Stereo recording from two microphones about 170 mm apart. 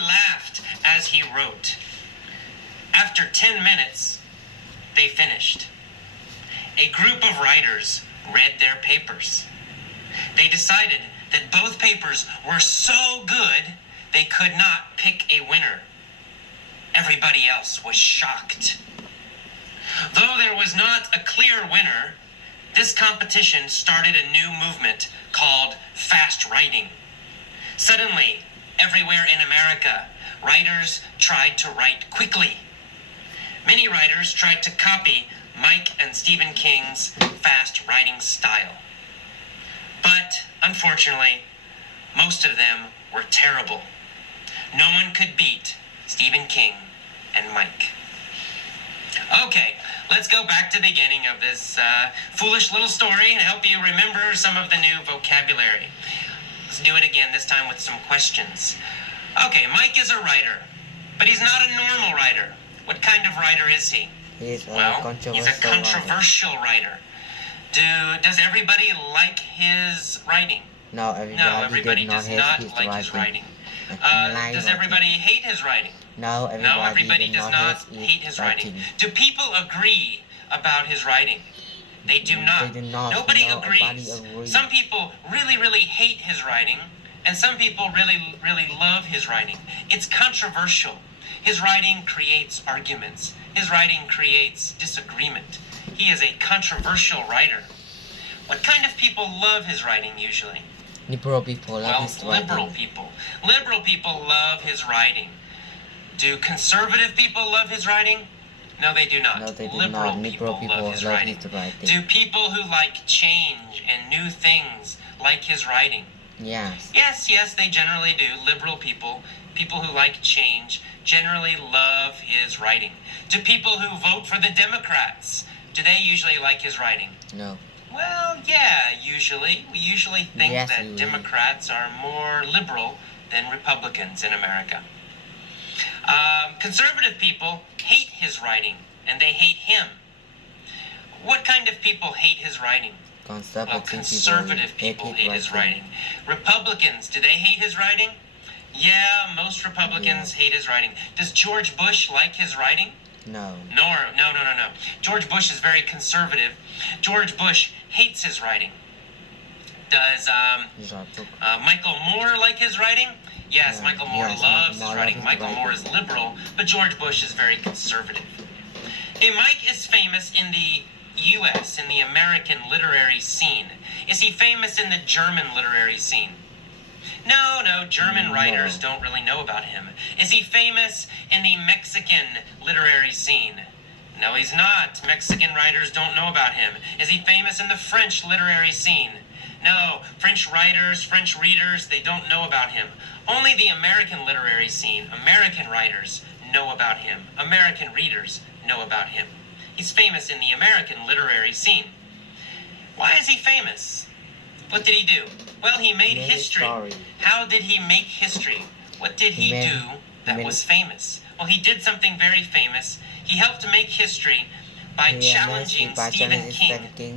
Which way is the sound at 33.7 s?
35° left (ahead or behind).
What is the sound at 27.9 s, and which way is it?
Speech, 35° left (ahead or behind).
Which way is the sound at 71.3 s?
35° left (ahead or behind).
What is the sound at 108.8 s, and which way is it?
A woman's voice, 35° left (ahead or behind).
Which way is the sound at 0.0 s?
35° left (ahead or behind).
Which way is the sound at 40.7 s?
35° left (ahead or behind).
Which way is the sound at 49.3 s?
35° left (ahead or behind).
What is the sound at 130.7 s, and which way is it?
A man's voice, 35° left (ahead or behind).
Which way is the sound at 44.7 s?
35° left (ahead or behind).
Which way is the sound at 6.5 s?
35° left (ahead or behind).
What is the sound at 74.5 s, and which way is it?
A man's voice, 30° left (ahead or behind).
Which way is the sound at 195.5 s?
35° left (ahead or behind).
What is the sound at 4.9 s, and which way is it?
A man's voice, 30° left (ahead or behind).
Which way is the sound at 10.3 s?
35° left (ahead or behind).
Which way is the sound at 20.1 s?
35° left (ahead or behind).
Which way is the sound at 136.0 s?
35° left (ahead or behind).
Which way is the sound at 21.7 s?
35° left (ahead or behind).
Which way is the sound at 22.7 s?
35° left (ahead or behind).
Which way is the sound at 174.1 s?
35° left (ahead or behind).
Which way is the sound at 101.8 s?
35° left (ahead or behind).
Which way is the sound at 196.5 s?
35° left (ahead or behind).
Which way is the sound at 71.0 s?
15° left (ahead or behind).